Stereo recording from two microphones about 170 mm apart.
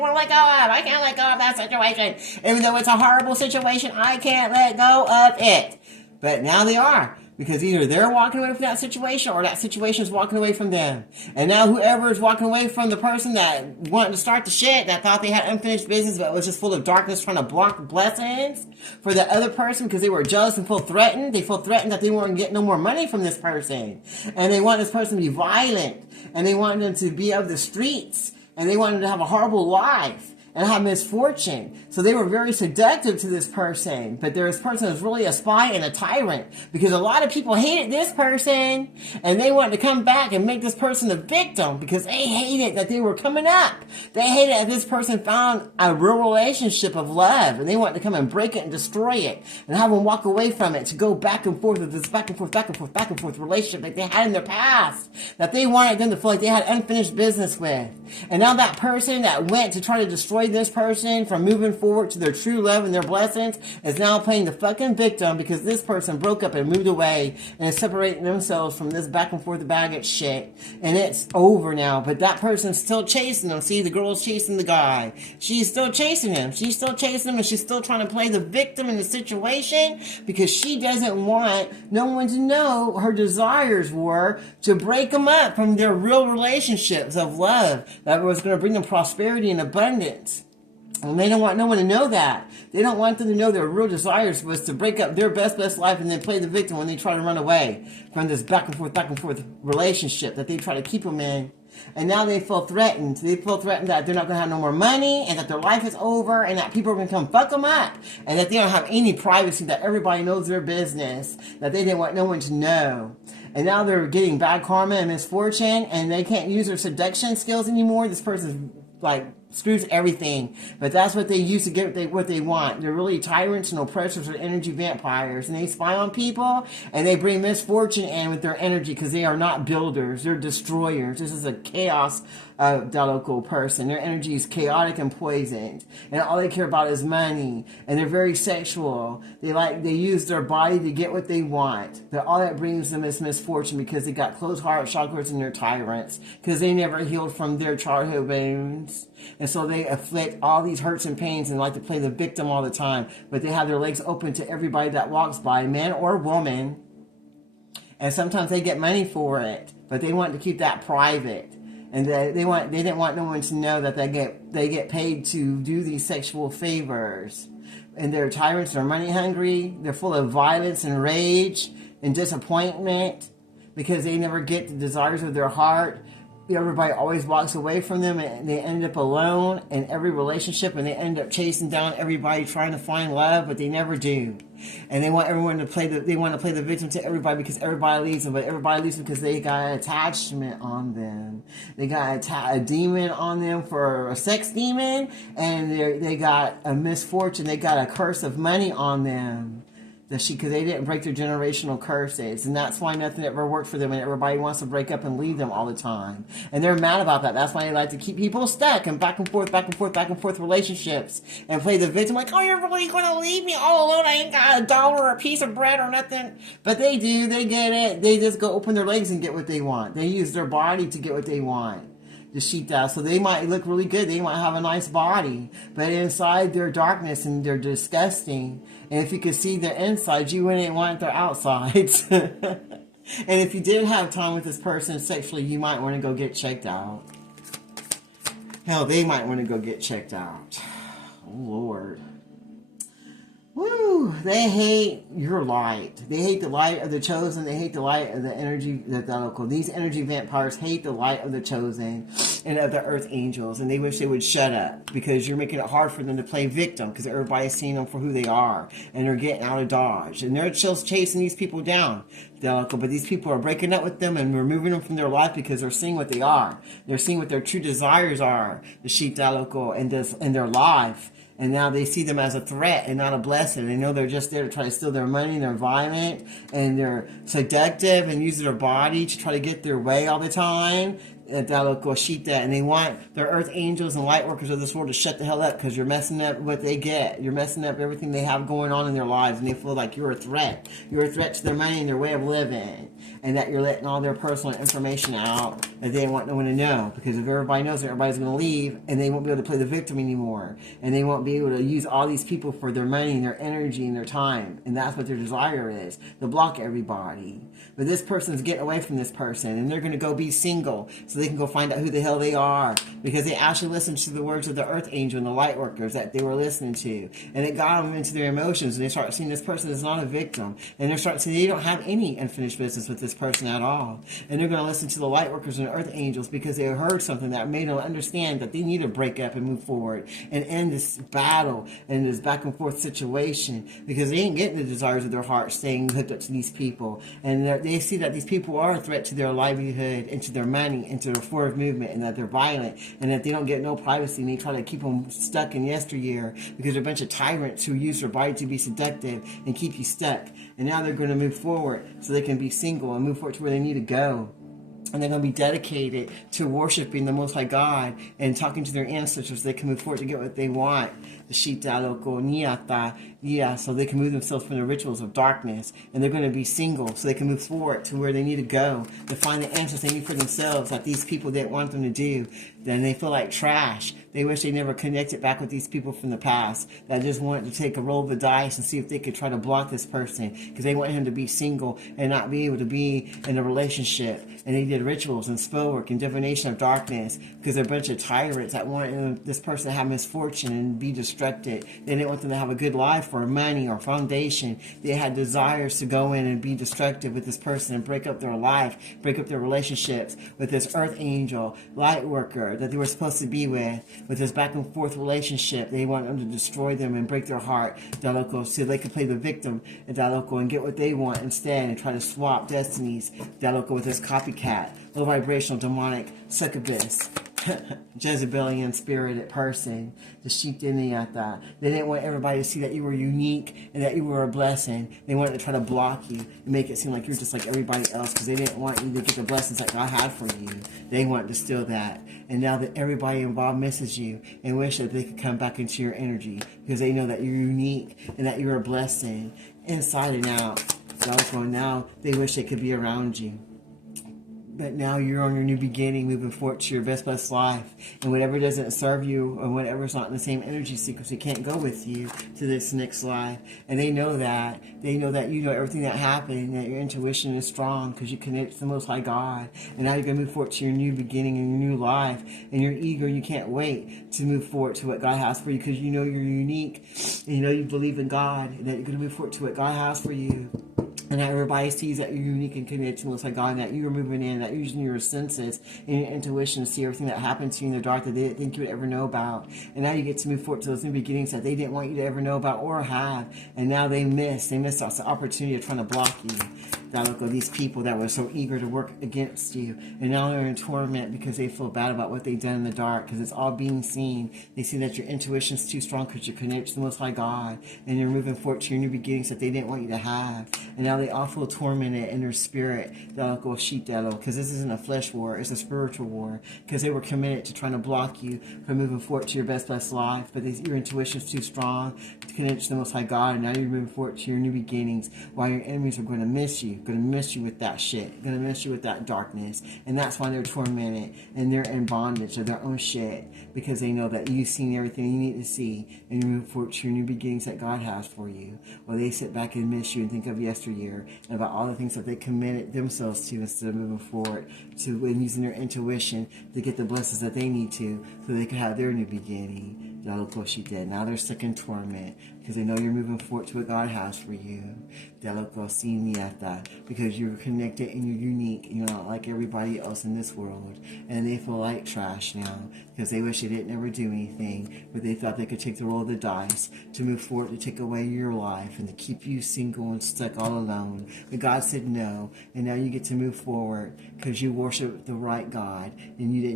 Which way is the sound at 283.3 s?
50° right (ahead or behind).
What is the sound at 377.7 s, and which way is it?
Speech, 40° right (ahead or behind).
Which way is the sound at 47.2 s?
30° right (ahead or behind).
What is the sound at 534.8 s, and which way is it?
Speech, 40° right (ahead or behind).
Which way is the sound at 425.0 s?
40° right (ahead or behind).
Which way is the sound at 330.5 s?
40° right (ahead or behind).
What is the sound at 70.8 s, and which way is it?
A woman's voice, 30° right (ahead or behind).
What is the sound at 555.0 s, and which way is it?
Speech, 45° right (ahead or behind).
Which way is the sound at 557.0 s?
50° right (ahead or behind).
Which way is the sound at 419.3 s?
25° right (ahead or behind).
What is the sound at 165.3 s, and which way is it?
Speech, 25° right (ahead or behind).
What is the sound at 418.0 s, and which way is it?
Speech, 45° right (ahead or behind).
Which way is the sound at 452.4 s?
50° right (ahead or behind).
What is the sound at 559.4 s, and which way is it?
Speech, 40° right (ahead or behind).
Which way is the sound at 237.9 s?
20° right (ahead or behind).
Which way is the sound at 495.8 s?
40° right (ahead or behind).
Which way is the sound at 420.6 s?
25° right (ahead or behind).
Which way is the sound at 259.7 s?
45° right (ahead or behind).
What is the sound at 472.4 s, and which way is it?
Speech, 40° right (ahead or behind).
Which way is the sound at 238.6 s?
40° right (ahead or behind).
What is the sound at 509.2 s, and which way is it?
Speech, 30° right (ahead or behind).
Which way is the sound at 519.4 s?
40° right (ahead or behind).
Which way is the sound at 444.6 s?
45° right (ahead or behind).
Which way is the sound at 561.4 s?
45° right (ahead or behind).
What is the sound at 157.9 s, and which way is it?
Speech, 30° right (ahead or behind).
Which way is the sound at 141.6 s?
25° right (ahead or behind).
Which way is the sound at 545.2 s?
40° right (ahead or behind).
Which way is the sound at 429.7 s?
40° right (ahead or behind).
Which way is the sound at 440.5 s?
15° right (ahead or behind).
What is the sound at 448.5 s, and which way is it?
Speech, 35° right (ahead or behind).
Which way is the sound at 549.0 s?
40° right (ahead or behind).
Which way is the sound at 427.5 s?
15° right (ahead or behind).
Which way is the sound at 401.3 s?
45° right (ahead or behind).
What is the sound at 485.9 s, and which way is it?
Speech, 20° right (ahead or behind).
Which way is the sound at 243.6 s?
20° right (ahead or behind).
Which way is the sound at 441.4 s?
40° right (ahead or behind).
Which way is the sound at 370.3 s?
40° right (ahead or behind).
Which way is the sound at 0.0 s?
35° right (ahead or behind).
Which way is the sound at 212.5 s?
40° right (ahead or behind).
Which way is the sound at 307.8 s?
30° right (ahead or behind).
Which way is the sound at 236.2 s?
30° right (ahead or behind).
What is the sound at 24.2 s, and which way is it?
Speech, 30° right (ahead or behind).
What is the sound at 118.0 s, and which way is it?
Speech, 25° right (ahead or behind).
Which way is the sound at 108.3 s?
40° right (ahead or behind).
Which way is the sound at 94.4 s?
30° right (ahead or behind).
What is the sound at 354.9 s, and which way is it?
Speech, 40° right (ahead or behind).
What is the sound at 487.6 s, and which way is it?
Speech, 45° right (ahead or behind).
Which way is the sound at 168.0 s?
25° right (ahead or behind).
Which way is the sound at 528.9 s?
40° right (ahead or behind).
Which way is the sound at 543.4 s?
40° right (ahead or behind).